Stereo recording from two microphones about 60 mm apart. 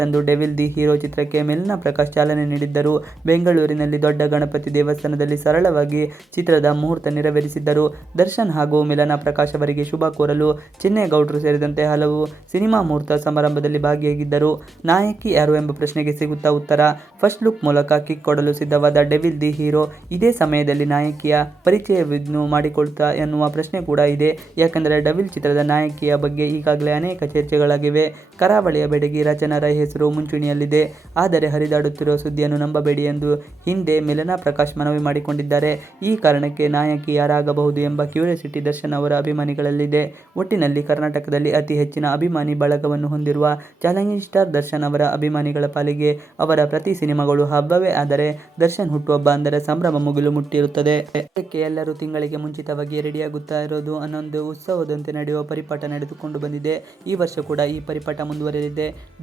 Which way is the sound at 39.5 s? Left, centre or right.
Right.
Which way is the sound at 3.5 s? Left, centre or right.
Right.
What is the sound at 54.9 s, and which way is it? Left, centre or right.
Speech, right.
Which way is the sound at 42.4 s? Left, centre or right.
Right.